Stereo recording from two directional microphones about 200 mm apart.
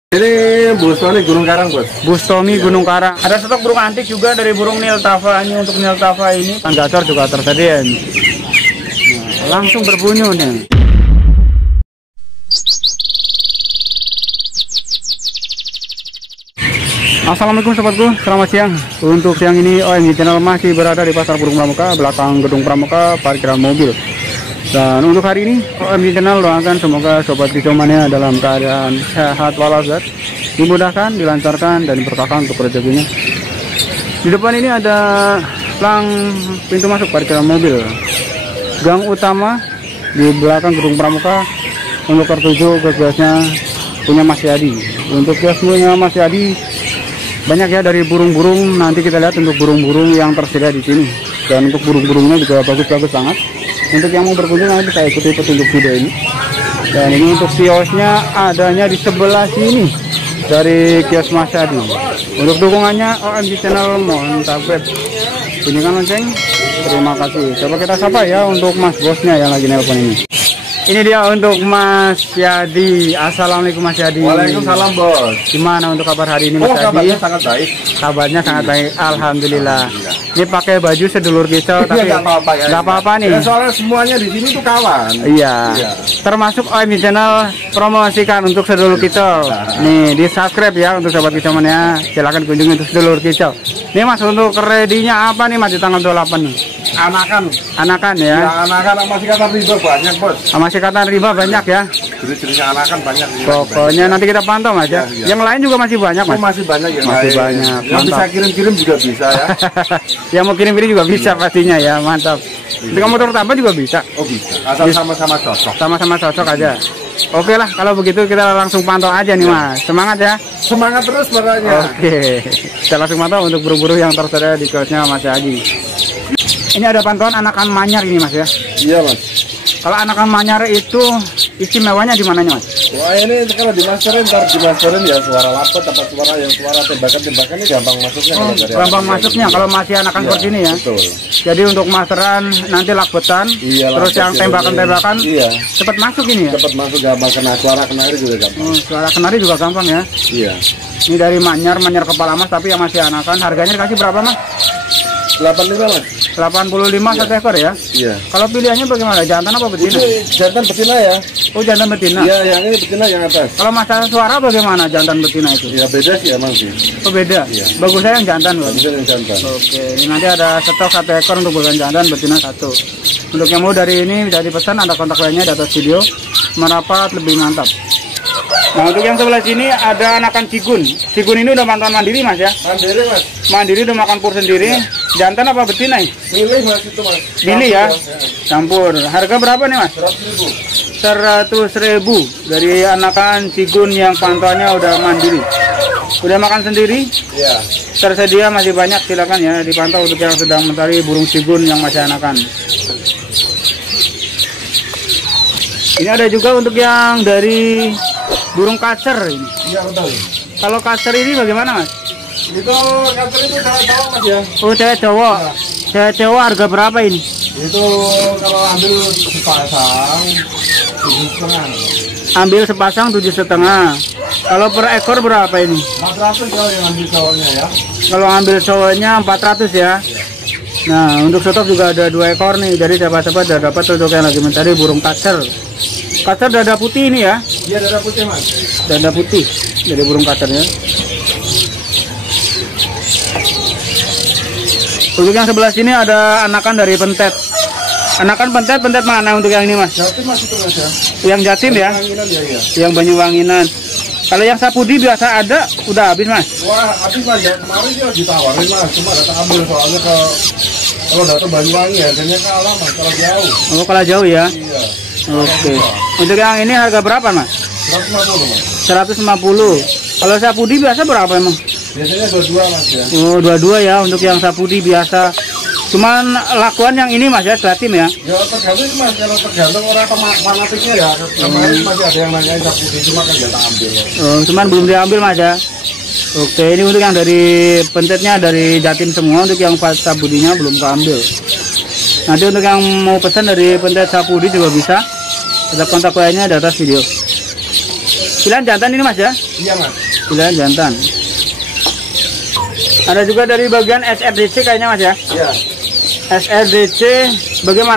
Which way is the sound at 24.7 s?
5° right (ahead or behind).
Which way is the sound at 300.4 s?
Centre (ahead or behind).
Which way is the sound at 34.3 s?
10° right (ahead or behind).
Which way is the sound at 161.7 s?
15° left (ahead or behind).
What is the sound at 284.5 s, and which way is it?
Speech, 10° right (ahead or behind).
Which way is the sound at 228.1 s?
5° right (ahead or behind).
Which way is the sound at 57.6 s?
Centre (ahead or behind).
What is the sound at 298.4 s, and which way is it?
Speech, centre (ahead or behind).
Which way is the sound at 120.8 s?
10° right (ahead or behind).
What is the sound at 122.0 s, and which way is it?
Speech, 5° left (ahead or behind).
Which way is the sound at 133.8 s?
Centre (ahead or behind).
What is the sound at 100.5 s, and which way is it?
Speech, 5° left (ahead or behind).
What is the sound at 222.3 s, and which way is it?
Speech, 5° right (ahead or behind).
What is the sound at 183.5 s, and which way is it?
A man's voice, centre (ahead or behind).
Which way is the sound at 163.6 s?
10° left (ahead or behind).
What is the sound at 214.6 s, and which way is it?
Speech, 5° left (ahead or behind).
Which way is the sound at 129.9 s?
5° left (ahead or behind).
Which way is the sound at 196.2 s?
Centre (ahead or behind).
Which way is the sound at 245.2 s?
Centre (ahead or behind).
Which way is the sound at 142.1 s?
5° left (ahead or behind).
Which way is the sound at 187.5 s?
Centre (ahead or behind).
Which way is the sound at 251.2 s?
Centre (ahead or behind).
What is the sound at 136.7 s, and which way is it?
Speech, 25° right (ahead or behind).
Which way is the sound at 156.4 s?
5° left (ahead or behind).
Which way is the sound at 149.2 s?
15° left (ahead or behind).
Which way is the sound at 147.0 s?
40° right (ahead or behind).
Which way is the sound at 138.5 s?
Centre (ahead or behind).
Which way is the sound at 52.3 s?
5° right (ahead or behind).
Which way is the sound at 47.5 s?
10° left (ahead or behind).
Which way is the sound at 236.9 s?
10° right (ahead or behind).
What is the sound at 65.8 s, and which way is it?
Speech, 5° right (ahead or behind).